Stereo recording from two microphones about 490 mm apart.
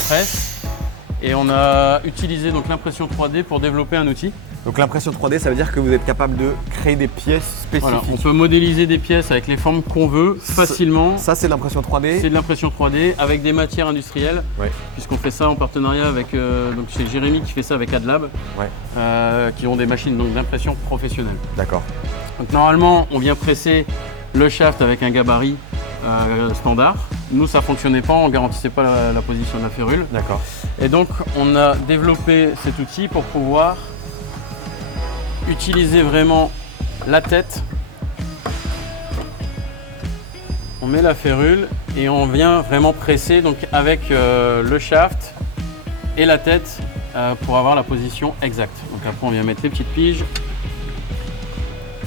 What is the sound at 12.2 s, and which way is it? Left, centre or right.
Speech, left.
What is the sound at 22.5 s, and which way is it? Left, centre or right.
Speech, left.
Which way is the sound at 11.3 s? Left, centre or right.
Right.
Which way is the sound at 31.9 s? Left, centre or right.
Left.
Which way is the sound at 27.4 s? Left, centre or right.
Left.